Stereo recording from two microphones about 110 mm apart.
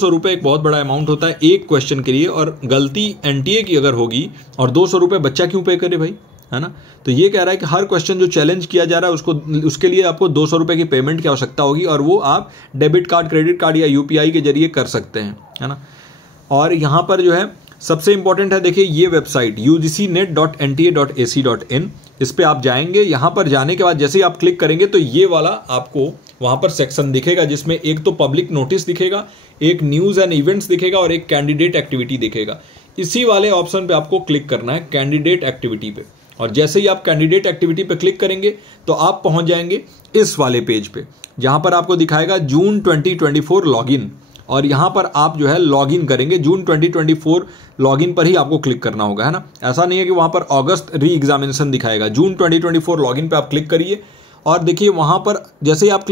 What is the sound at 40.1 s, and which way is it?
Speech, 30° right (ahead or behind).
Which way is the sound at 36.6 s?
50° right (ahead or behind).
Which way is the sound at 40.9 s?
30° right (ahead or behind).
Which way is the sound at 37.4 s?
45° right (ahead or behind).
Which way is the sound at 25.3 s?
60° right (ahead or behind).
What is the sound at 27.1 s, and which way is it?
Speech, 40° right (ahead or behind).